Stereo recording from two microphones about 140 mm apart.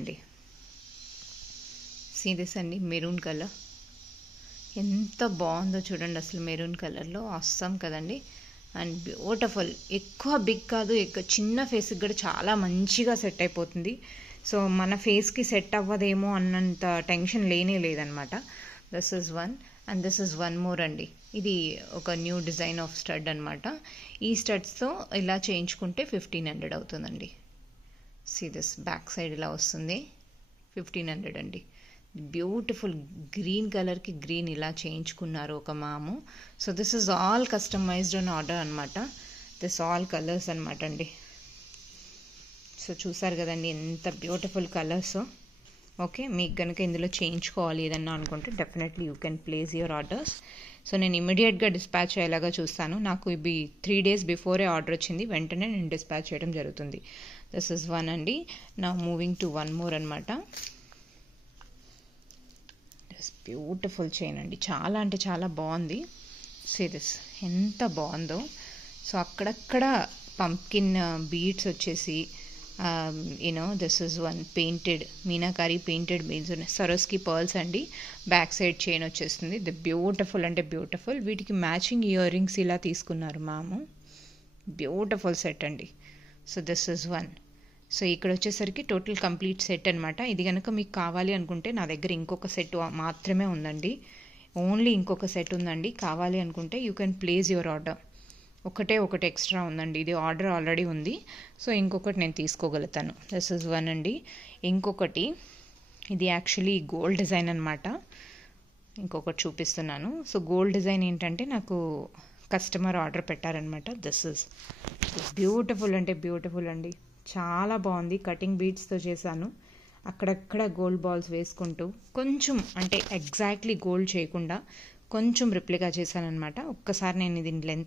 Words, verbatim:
See this అండి, maroon colour ఎంత బాగుందో చూడండి. అసలు మెరూన్ కలర్లో అస్సాం కదండి. అండ్ బ్యూటిఫుల్, ఎక్కువ బిగ్ కాదు, ఎక్కువ చిన్న ఫేస్కి కూడా చాలా మంచిగా సెట్ అయిపోతుంది. సో మన ఫేస్కి సెట్ అవ్వదేమో అన్నంత టెన్షన్ లేనే లేదనమాట. This is one and this is one more అండి. ఇది ఒక న్యూ డిజైన్ ఆఫ్ స్టడ్ అనమాట. ఈ స్టడ్స్తో ఇలా చేయించుకుంటే ఫిఫ్టీన్ హండ్రెడ్ అవుతుందండి. సీ దిస్ బ్యాక్ సైడ్ ఇలా వస్తుంది, ఫిఫ్టీన్ హండ్రెడ్ అండి. బ్యూటిఫుల్ గ్రీన్ కలర్కి గ్రీన్ ఇలా చేయించుకున్నారు ఒక మాము. So this is all customized on order అనమాట. దిస్ ఆల్ కలర్స్ అనమాట అండి. సో చూసారు కదండి ఎంత బ్యూటిఫుల్ కలర్స్. ఓకే, మీకు కనుక ఇందులో చేయించుకోవాలి ఏదన్నా అనుకుంటే definitely you can place your orders. So నేను ఇమీడియట్గా డిస్పాచ్ అయ్యేలాగా చూస్తాను. నాకు ఇవి త్రీ డేస్ బిఫోరే ఆర్డర్ వచ్చింది, వెంటనే నేను డిస్పాచ్ చేయడం జరుగుతుంది. దిస్ ఇస్ వన్ అండి. నా మూవింగ్ టు వన్ మోర్ అనమాట. దిస్ బ్యూటిఫుల్ చైన్ అండి, చాలా అంటే చాలా బాగుంది. సీ దిస్ ఎంత బాగుందో. సో అక్కడక్కడ పంప్కిన్ బీడ్స్ వచ్చేసి you know this is one painted meenakari painted beads ఉన్నాయి. సరోస్కి పర్ల్స్ అండి. బ్యాక్ సైడ్ చైన్ వచ్చేస్తుంది. ది బ్యూటిఫుల్ అంటే బ్యూటిఫుల్. వీటికి మ్యాచింగ్ ఇయర్ రింగ్స్ ఇలా తీసుకున్నారు మాము. బ్యూటిఫుల్ సెట్ అండి. So this is one. So ఇక్కడ వచ్చేసరికి టోటల్ కంప్లీట్ సెట్ అనమాట. ఇది కనుక మీకు కావాలి అనుకుంటే నా దగ్గర ఇంకొక సెట్ మాత్రమే ఉందండి. ఓన్లీ ఇంకొక సెట్ ఉందండి. కావాలి అనుకుంటే you can place your order. ఒకటే ఒకటి ఎక్స్ట్రా ఉందండి. ఇది ఆర్డర్ ఆల్రెడీ ఉంది. సో ఇంకొకటి నేను తీసుకోగలుగుతాను. దిస్ ఇస్ వన్ అండి. ఇంకొకటి ఇది యాక్చువల్లీ గోల్డ్ డిజైన్ అనమాట. ఇంకొకటి చూపిస్తున్నాను. సో గోల్డ్ డిజైన్ ఏంటంటే నాకు కస్టమర్ ఆర్డర్ పెట్టారనమాట. దిస్ ఇస్ బ్యూటిఫుల్ అంటే బ్యూటిఫుల్ అండి. చాలా బాగుంది. కటింగ్ బీడ్స్తో చేశాను. అక్కడక్కడ గోల్డ్ బాల్స్ వేసుకుంటూ కొంచెం అంటే ఎగ్జాక్ట్లీ గోల్డ్ చేయకుండా కొంచెం రిప్లికా చేశాను అనమాట. ఒక్కసారి నేను దీని లెంత్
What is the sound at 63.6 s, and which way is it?
Speech, 20° right (ahead or behind).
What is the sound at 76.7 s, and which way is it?
A woman's voice, 10° left (ahead or behind).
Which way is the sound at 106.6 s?
10° left (ahead or behind).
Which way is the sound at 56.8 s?
Centre (ahead or behind).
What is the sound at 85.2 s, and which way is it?
A woman's voice, 5° right (ahead or behind).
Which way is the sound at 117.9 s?
20° left (ahead or behind).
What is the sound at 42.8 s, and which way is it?
Speech, centre (ahead or behind).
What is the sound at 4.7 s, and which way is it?
A woman's voice, 5° left (ahead or behind).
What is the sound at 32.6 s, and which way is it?
A woman's voice, 5° left (ahead or behind).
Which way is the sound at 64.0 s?
15° right (ahead or behind).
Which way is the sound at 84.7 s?
10° right (ahead or behind).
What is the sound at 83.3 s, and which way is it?
Speech, 30° right (ahead or behind).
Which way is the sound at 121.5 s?
5° left (ahead or behind).